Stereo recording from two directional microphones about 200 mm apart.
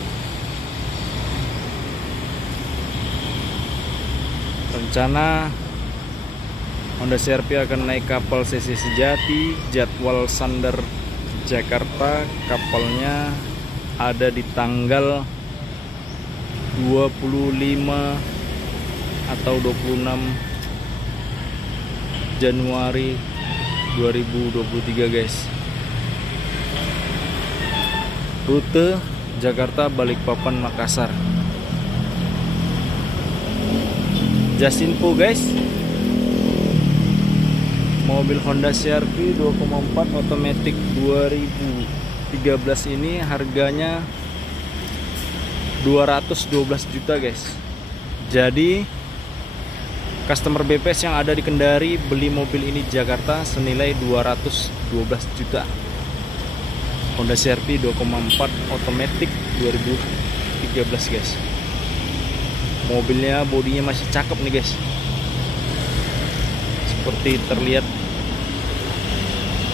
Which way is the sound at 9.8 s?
5° left (ahead or behind).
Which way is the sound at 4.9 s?
5° left (ahead or behind).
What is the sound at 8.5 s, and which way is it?
Speech, 20° left (ahead or behind).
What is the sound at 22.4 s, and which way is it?
Speech, 5° left (ahead or behind).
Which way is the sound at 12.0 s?
15° left (ahead or behind).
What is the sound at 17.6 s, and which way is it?
Speech, 5° left (ahead or behind).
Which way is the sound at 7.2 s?
5° left (ahead or behind).